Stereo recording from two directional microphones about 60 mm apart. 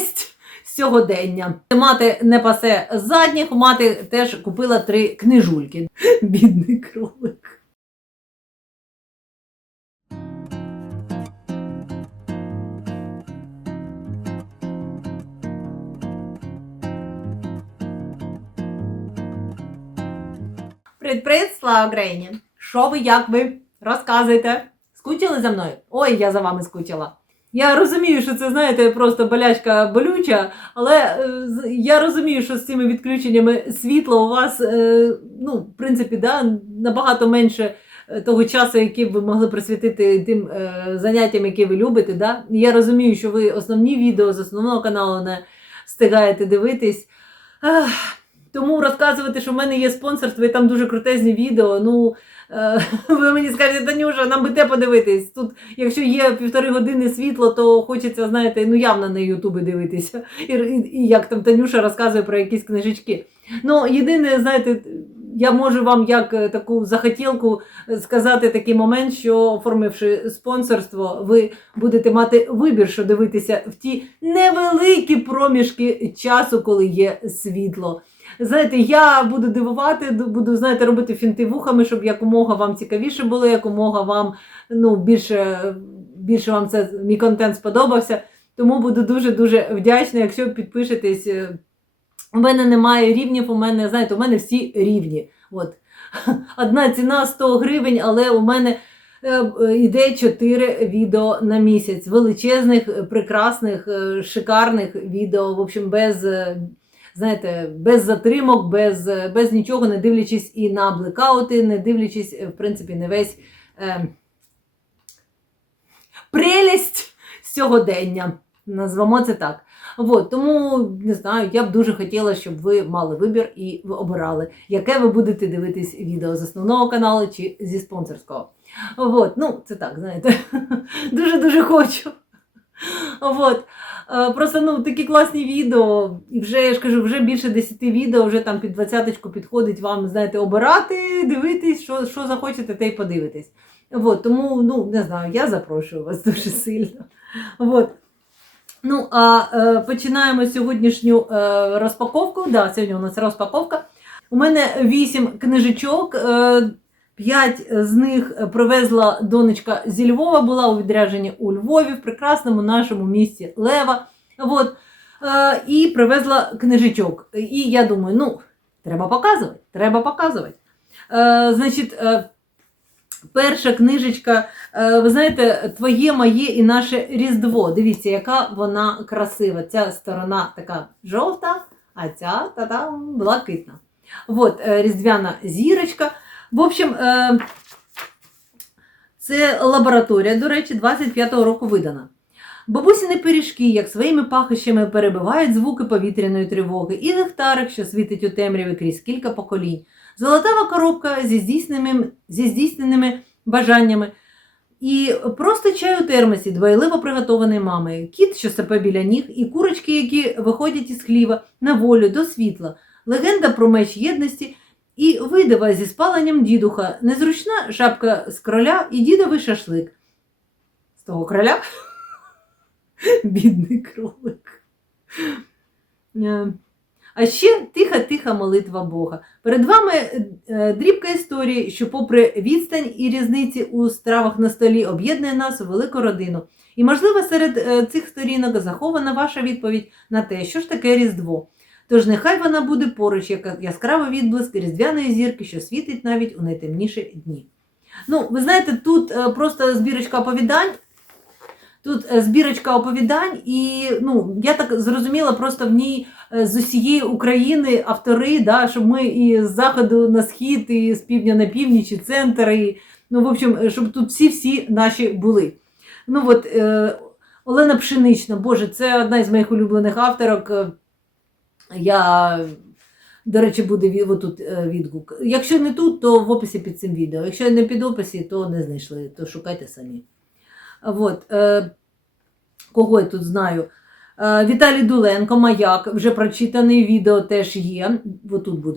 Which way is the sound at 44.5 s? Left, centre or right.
Right.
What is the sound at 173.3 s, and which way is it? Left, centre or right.
Speech, right.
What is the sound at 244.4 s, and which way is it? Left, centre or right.
Speech, right.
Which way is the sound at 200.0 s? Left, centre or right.
Right.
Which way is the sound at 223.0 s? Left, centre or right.
Right.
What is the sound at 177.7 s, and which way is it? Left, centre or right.
Speech, right.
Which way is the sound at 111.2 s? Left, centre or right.
Right.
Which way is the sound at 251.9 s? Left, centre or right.
Right.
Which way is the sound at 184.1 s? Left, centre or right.
Right.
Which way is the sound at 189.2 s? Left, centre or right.
Right.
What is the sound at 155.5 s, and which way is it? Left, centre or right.
Speech, right.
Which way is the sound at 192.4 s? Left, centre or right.
Right.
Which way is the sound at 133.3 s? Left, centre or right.
Right.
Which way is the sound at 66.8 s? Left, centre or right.
Right.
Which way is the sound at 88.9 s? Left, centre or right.
Right.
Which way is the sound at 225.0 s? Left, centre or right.
Right.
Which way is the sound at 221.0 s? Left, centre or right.
Right.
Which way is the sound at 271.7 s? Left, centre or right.
Right.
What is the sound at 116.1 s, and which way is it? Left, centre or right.
Speech, right.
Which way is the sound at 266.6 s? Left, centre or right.
Right.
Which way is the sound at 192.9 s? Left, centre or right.
Right.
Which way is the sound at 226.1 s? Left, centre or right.
Right.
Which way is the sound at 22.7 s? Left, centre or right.
Right.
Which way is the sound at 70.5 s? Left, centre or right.
Right.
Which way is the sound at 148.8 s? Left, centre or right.
Right.